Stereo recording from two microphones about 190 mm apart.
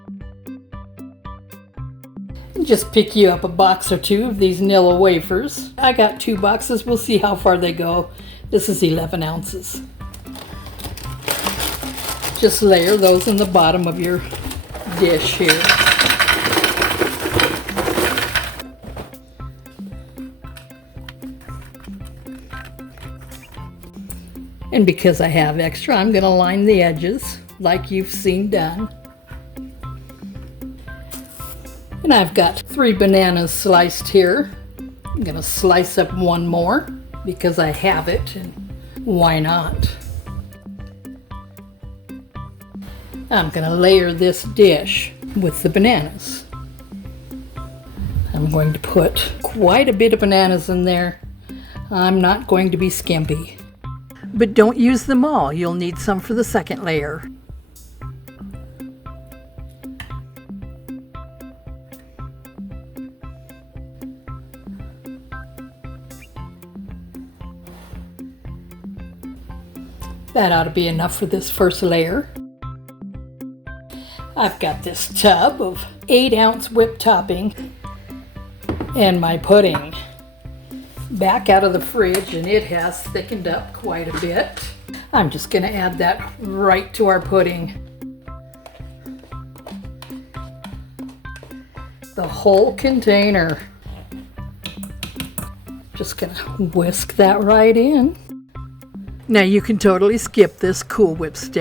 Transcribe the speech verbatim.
And just pick you up a box or two of these Nilla wafers. I got two boxes. We'll see how far they go. This is eleven ounces. Just layer those in the bottom of your dish here. And because I have extra, I'm going to line the edges like you've seen done. And I've got three bananas sliced here. I'm going to slice up one more because I have it, and why not? I'm going to layer this dish with the bananas. I'm going to put quite a bit of bananas in there. I'm not going to be skimpy. But don't use them all. You'll need some for the second layer. That ought to be enough for this first layer. I've got this tub of eight ounce whipped topping and my pudding. Back out of the fridge, and it has thickened up quite a bit. I'm just going to add that right to our pudding. The whole container. Just going to whisk that right in. Now you can totally skip this Cool Whip stick.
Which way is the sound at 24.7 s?
55° left (ahead or behind).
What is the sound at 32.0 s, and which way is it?
Speech, 40° left (ahead or behind).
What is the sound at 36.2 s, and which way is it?
Speech, 30° left (ahead or behind).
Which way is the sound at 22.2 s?
Centre (ahead or behind).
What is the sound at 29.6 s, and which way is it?
Music, centre (ahead or behind).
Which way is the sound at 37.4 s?
60° left (ahead or behind).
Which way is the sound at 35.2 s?
50° left (ahead or behind).